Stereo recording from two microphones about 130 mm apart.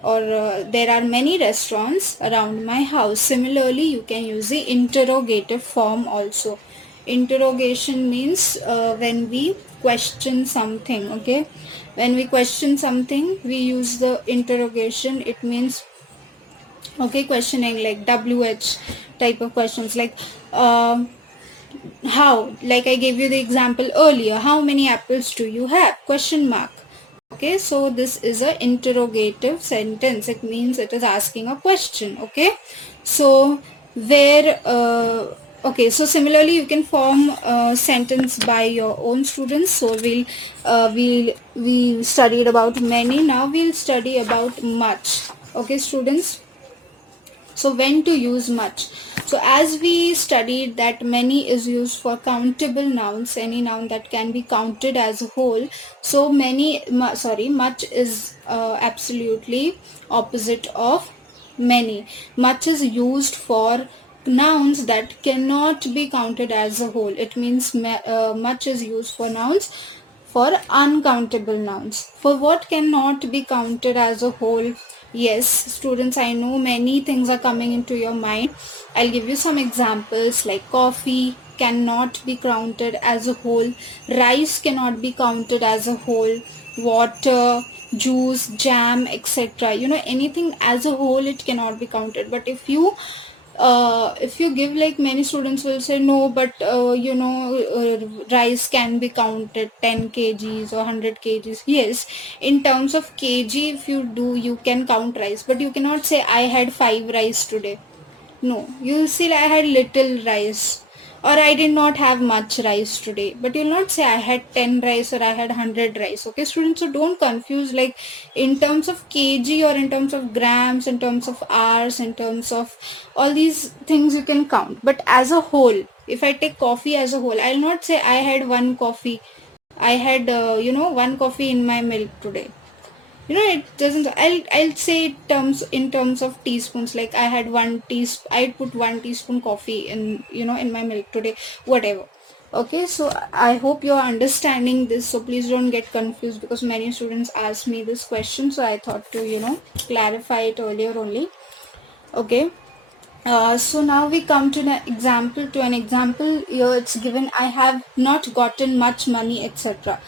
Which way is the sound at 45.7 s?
45° left (ahead or behind).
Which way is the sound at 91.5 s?
55° left (ahead or behind).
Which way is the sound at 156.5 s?
25° left (ahead or behind).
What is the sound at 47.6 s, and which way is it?
A woman's voice, 45° left (ahead or behind).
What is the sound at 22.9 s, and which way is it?
Speech, 60° left (ahead or behind).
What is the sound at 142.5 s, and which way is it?
Speech, 30° left (ahead or behind).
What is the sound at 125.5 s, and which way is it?
A woman's voice, 45° left (ahead or behind).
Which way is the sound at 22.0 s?
50° left (ahead or behind).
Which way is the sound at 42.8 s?
50° left (ahead or behind).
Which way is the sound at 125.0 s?
20° left (ahead or behind).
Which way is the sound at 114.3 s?
50° left (ahead or behind).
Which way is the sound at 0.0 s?
50° left (ahead or behind).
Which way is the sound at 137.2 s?
50° left (ahead or behind).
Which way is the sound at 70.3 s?
40° left (ahead or behind).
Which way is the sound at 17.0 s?
45° left (ahead or behind).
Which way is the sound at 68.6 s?
45° left (ahead or behind).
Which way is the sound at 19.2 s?
40° left (ahead or behind).